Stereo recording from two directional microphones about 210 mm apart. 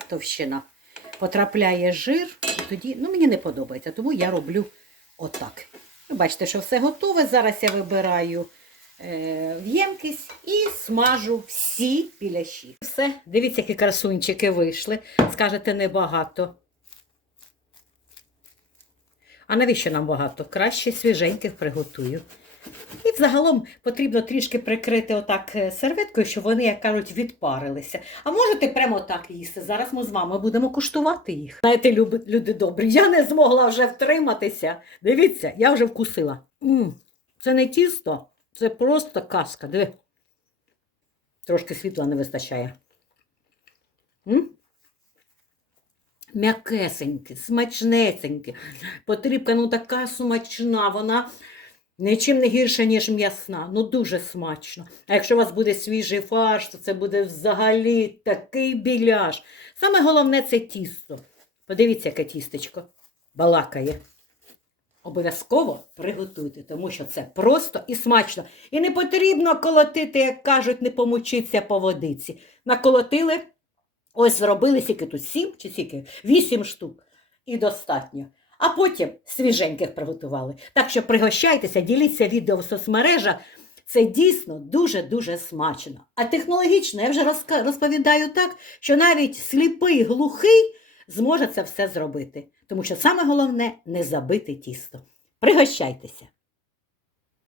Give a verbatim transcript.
товщина. Потрапляє жир, тоді, ну, мені не подобається, тому я роблю отак. Ви бачите, що все готове. Зараз я вибираю е, в ємкість і смажу всі біляші. Все, дивіться, які красунчики вийшли. Скажете, небагато. А навіщо нам багато? Краще свіженьких приготую. І взагалом потрібно трішки прикрити отак серветкою, щоб вони, як кажуть, відпарилися. А можете прямо так їсти. Зараз ми з вами будемо куштувати їх. Знаєте, люди добрі, я не змогла вже втриматися. Дивіться, я вже вкусила. М-м, це не тісто, це просто казка. Диви. Трошки світла не вистачає. М-м? М'якесенькі, смачнесенькі. Потрібка, ну, така смачна, вона нічим не гірша, ніж м'ясна. Ну, дуже смачно. А якщо у вас буде свіжий фарш, то це буде взагалі такий біляш. Саме головне – це тісто. Подивіться, яке тістечко балакає. Обов'язково приготуйте, тому що це просто і смачно. І не потрібно колотити, як кажуть, не помучитися по водиці. Наколотили, ось зробили, скільки тут, сім чи скільки? Вісім штук. І достатньо. А потім свіженьких приготували. Так що пригощайтеся, діліться відео в соцмережах. Це дійсно дуже-дуже смачно. А технологічно я вже розповідаю так, що навіть сліпий, глухий зможе це все зробити. Тому що саме головне – не забити тісто. Пригощайтеся!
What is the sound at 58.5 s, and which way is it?
Speech, 55° left (ahead or behind).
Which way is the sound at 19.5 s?
50° left (ahead or behind).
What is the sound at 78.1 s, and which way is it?
Speech, 25° left (ahead or behind).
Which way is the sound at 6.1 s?
50° right (ahead or behind).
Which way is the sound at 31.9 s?
50° left (ahead or behind).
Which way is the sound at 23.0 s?
55° left (ahead or behind).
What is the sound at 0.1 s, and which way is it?
Speech, 45° right (ahead or behind).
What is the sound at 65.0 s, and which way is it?
Speech, 50° left (ahead or behind).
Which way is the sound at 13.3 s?
50° left (ahead or behind).